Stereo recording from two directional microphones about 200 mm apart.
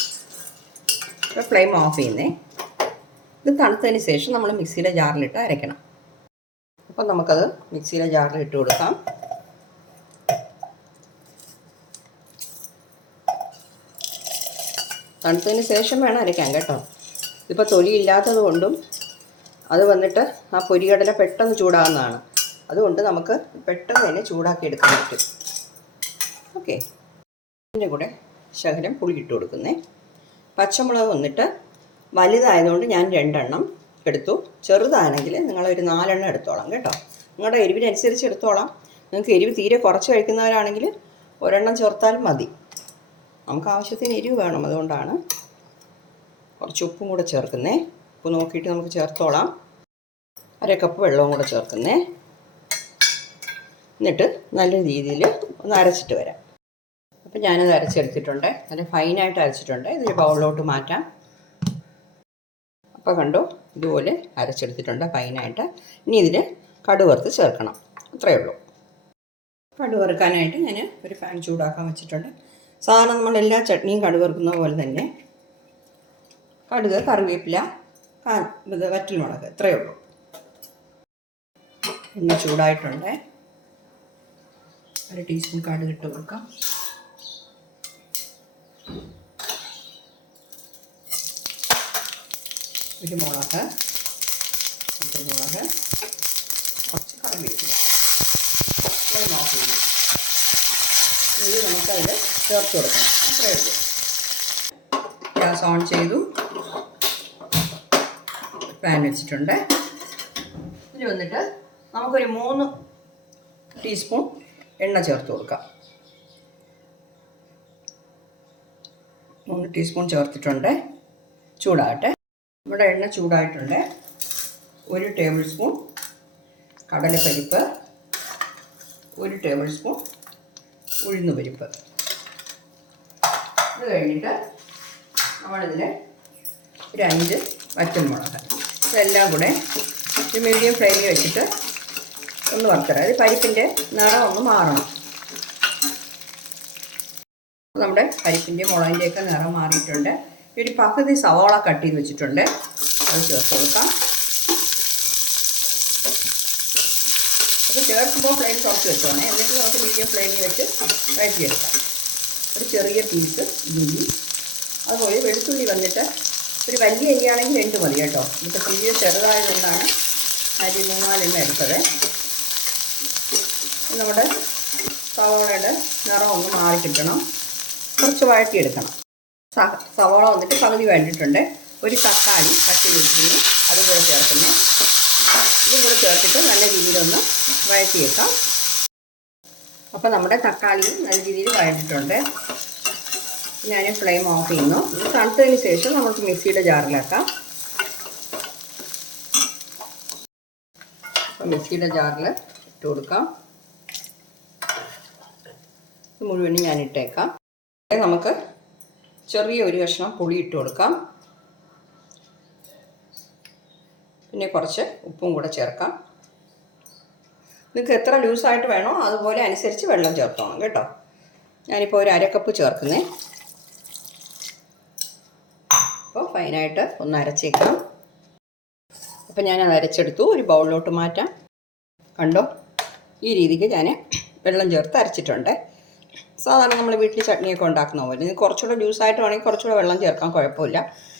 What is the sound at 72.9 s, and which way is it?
Speech, 30° right (ahead or behind).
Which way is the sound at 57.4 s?
40° left (ahead or behind).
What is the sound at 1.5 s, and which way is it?
Cutlery, 55° right (ahead or behind).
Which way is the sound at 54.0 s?
35° left (ahead or behind).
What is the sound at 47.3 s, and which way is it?
Speech, 45° left (ahead or behind).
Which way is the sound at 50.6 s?
40° left (ahead or behind).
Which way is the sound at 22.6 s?
45° left (ahead or behind).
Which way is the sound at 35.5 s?
45° left (ahead or behind).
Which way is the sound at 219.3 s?
30° left (ahead or behind).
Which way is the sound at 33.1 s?
45° left (ahead or behind).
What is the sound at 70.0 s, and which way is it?
A woman's voice, 45° right (ahead or behind).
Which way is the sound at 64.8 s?
35° left (ahead or behind).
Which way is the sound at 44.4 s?
40° left (ahead or behind).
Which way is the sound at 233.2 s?
45° left (ahead or behind).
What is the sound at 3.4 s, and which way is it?
A woman's voice, 40° right (ahead or behind).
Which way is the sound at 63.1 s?
40° left (ahead or behind).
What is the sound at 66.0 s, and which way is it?
Speech, 35° left (ahead or behind).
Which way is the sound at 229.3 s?
40° left (ahead or behind).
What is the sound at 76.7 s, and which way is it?
A woman's voice, 20° right (ahead or behind).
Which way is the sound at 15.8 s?
45° left (ahead or behind).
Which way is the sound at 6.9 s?
40° left (ahead or behind).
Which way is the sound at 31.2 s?
45° left (ahead or behind).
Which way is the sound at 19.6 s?
45° left (ahead or behind).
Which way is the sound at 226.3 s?
45° left (ahead or behind).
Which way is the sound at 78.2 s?
40° right (ahead or behind).